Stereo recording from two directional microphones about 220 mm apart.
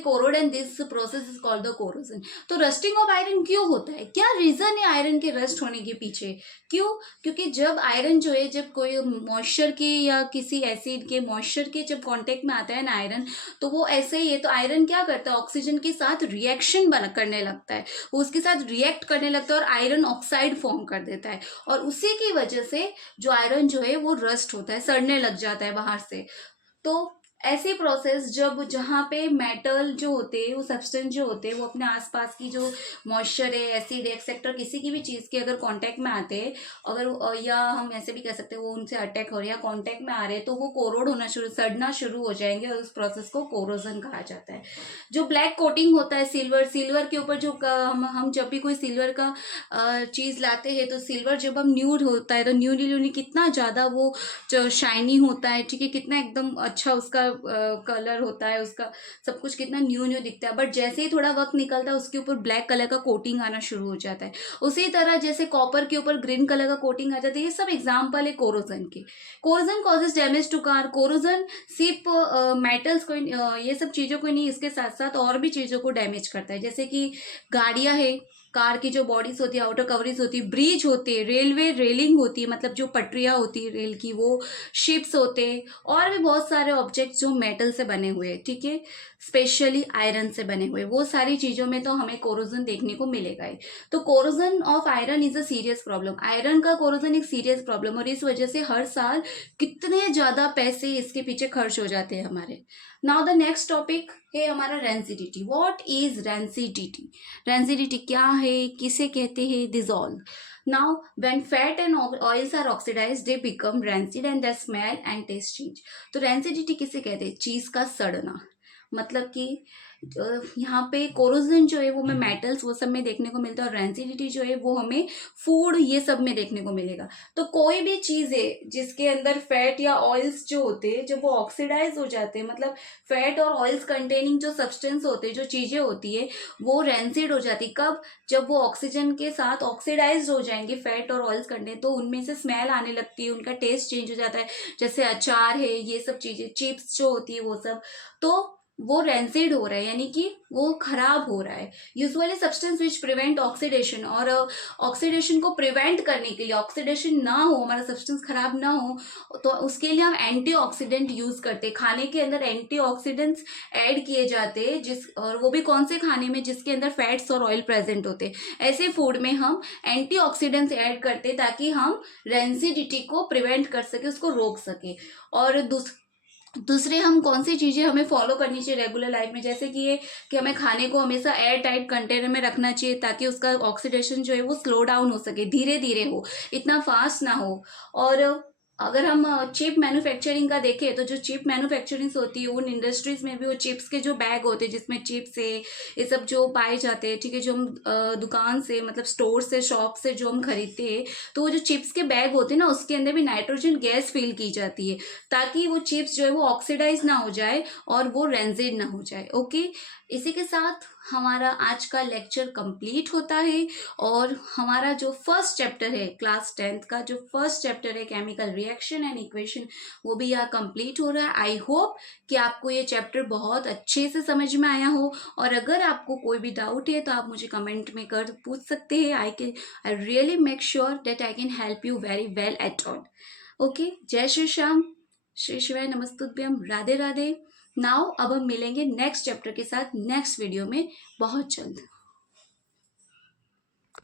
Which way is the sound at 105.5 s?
45° left (ahead or behind).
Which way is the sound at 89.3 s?
45° left (ahead or behind).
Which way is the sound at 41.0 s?
45° left (ahead or behind).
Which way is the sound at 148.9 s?
45° left (ahead or behind).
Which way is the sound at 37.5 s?
45° left (ahead or behind).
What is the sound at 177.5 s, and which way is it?
Speech, 45° left (ahead or behind).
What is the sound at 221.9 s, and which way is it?
Speech, 45° left (ahead or behind).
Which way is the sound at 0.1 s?
45° left (ahead or behind).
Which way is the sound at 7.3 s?
45° left (ahead or behind).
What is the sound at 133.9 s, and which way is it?
A woman's voice, 45° left (ahead or behind).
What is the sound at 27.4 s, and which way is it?
A woman's voice, 45° left (ahead or behind).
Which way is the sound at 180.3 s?
45° left (ahead or behind).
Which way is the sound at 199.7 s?
45° left (ahead or behind).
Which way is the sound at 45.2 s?
45° left (ahead or behind).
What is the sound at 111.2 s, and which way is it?
A woman's voice, 50° left (ahead or behind).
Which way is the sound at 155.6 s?
45° left (ahead or behind).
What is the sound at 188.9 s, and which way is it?
Speech, 45° left (ahead or behind).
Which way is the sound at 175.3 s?
45° left (ahead or behind).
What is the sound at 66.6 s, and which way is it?
A woman's voice, 45° left (ahead or behind).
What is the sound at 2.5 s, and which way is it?
A woman's voice, 40° left (ahead or behind).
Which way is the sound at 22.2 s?
45° left (ahead or behind).